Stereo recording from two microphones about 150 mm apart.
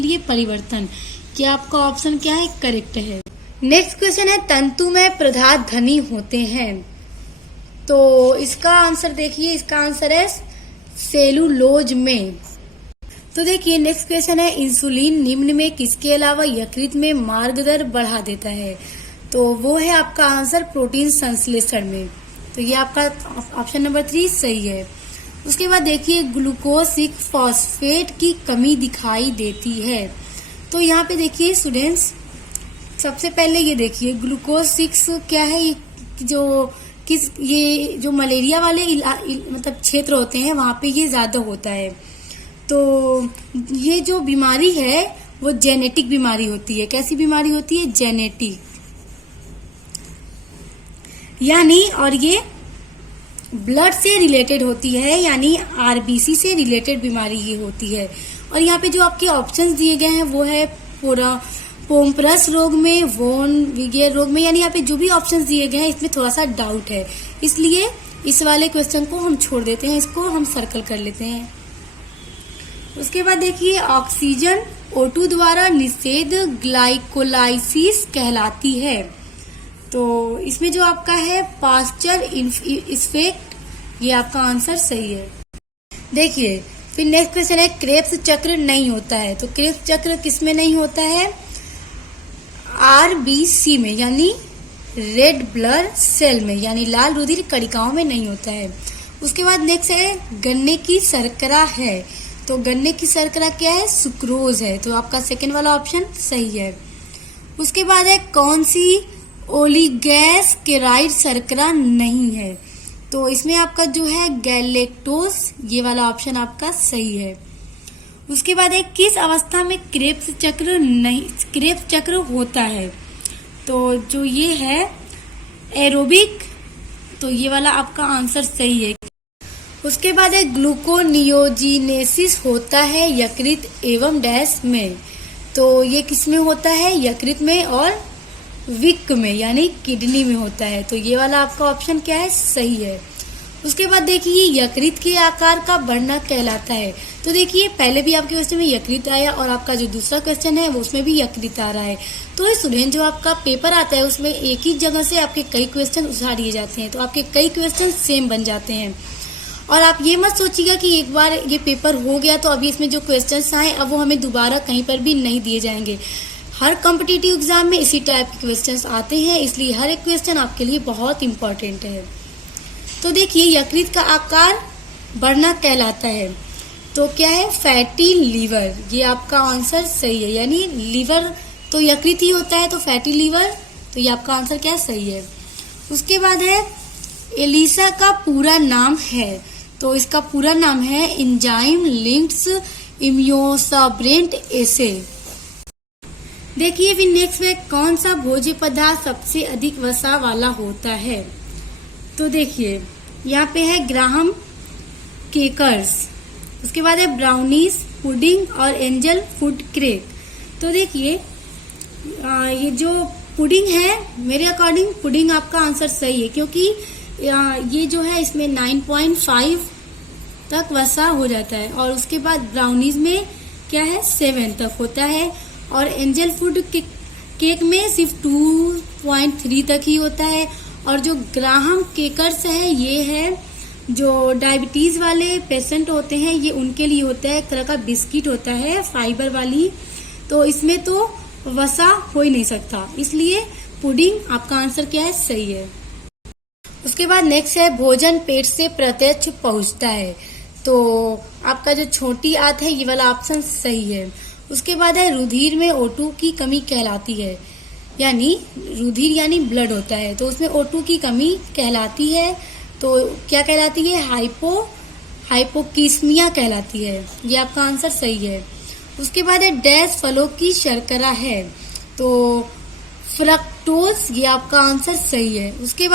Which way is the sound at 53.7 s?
55° left (ahead or behind).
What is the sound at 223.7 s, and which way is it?
A woman's voice, 65° left (ahead or behind).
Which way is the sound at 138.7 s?
60° left (ahead or behind).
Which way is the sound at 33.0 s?
55° left (ahead or behind).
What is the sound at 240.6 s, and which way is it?
A woman's voice, 55° left (ahead or behind).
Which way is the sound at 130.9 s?
55° left (ahead or behind).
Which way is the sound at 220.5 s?
55° left (ahead or behind).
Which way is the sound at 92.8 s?
55° left (ahead or behind).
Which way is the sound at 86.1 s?
55° left (ahead or behind).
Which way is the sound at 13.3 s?
50° left (ahead or behind).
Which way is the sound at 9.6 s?
75° left (ahead or behind).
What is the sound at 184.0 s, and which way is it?
A woman's voice, 50° left (ahead or behind).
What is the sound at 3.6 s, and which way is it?
A woman's voice, 65° left (ahead or behind).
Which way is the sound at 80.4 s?
55° left (ahead or behind).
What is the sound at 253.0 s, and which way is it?
A woman's voice, 55° left (ahead or behind).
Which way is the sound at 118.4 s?
50° left (ahead or behind).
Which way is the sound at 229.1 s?
60° left (ahead or behind).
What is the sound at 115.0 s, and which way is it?
A woman's voice, 50° left (ahead or behind).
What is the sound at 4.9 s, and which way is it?
A woman's voice, 55° left (ahead or behind).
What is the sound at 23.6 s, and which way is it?
A woman's voice, 55° left (ahead or behind).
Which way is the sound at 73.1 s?
50° left (ahead or behind).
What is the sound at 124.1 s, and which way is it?
A woman's voice, 55° left (ahead or behind).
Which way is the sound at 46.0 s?
55° left (ahead or behind).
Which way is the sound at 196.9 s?
55° left (ahead or behind).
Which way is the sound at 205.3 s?
55° left (ahead or behind).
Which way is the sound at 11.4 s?
60° left (ahead or behind).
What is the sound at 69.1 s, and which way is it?
A woman's voice, 50° left (ahead or behind).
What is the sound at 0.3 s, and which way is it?
A woman's voice, 45° left (ahead or behind).